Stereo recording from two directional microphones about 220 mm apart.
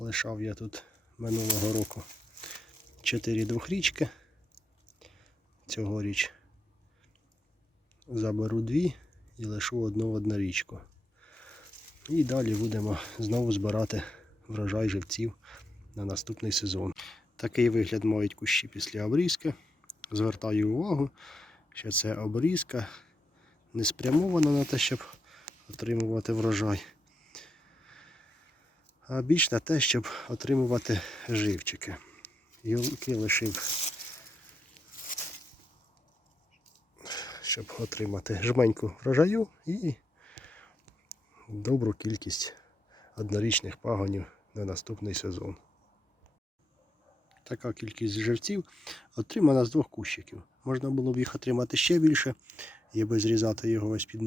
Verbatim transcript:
Лишав я тут минулого року чотири двохрічки. Цьогоріч заберу дві і лишу одну однорічку. І далі будемо знову збирати врожай живців на наступний сезон. Такий вигляд мають кущі після обрізки. Звертаю увагу, що це обрізка не спрямована на те, щоб отримувати врожай, а більш на те, щоб отримувати живчики. Гілки лишив, щоб отримати жменьку врожаю і добру кількість однорічних пагонів на наступний сезон. Така кількість живців отримана з двох кущиків. Можна було б їх отримати ще більше, якби зрізати його ось під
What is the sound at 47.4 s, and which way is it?
Speech, centre (ahead or behind).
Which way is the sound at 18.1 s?
Centre (ahead or behind).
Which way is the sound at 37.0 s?
20° left (ahead or behind).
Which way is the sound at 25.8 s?
Centre (ahead or behind).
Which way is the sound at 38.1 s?
10° left (ahead or behind).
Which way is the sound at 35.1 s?
40° left (ahead or behind).